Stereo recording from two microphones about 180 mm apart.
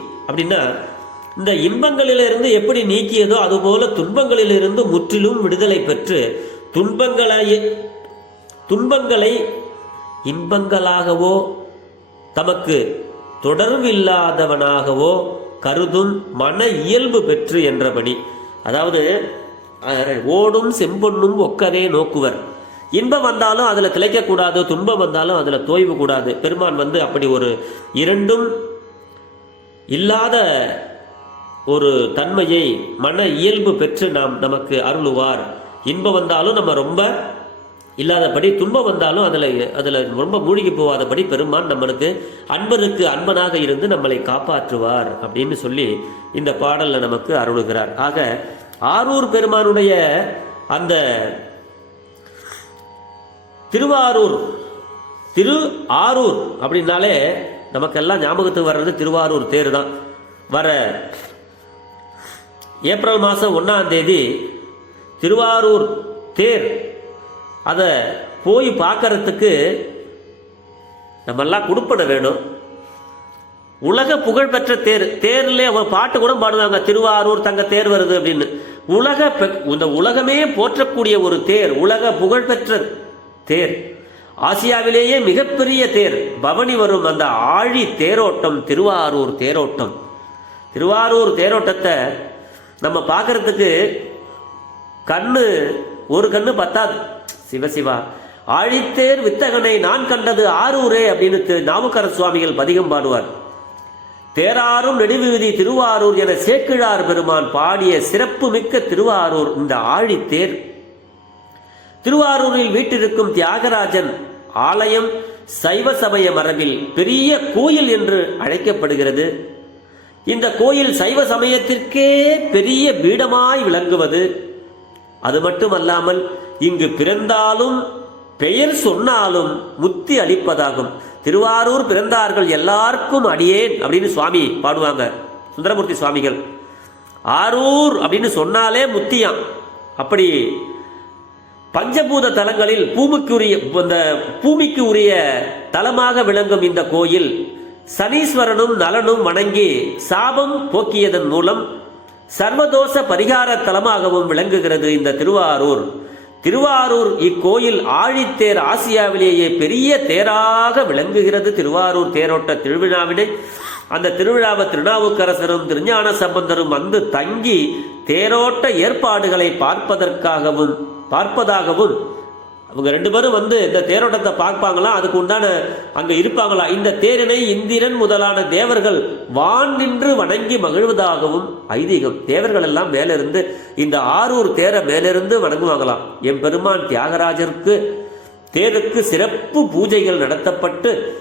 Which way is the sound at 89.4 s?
25° left (ahead or behind).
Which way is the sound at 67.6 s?
25° left (ahead or behind).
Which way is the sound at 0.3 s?
40° left (ahead or behind).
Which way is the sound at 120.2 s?
20° left (ahead or behind).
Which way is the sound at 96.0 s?
15° left (ahead or behind).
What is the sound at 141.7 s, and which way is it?
A man's voice, 15° left (ahead or behind).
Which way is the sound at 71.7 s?
10° left (ahead or behind).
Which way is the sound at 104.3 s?
20° left (ahead or behind).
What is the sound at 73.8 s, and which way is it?
A man's voice, 5° left (ahead or behind).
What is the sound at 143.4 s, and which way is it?
A man's voice, 15° left (ahead or behind).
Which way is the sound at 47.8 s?
25° left (ahead or behind).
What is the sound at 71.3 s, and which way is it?
A man's voice, 5° left (ahead or behind).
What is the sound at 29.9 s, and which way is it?
A man's voice, 30° left (ahead or behind).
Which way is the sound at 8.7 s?
35° left (ahead or behind).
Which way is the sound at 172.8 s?
30° left (ahead or behind).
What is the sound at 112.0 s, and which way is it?
A man's voice, 20° left (ahead or behind).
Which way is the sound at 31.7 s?
35° left (ahead or behind).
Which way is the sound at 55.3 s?
25° left (ahead or behind).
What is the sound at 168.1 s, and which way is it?
A man's voice, 15° left (ahead or behind).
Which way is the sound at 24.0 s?
25° left (ahead or behind).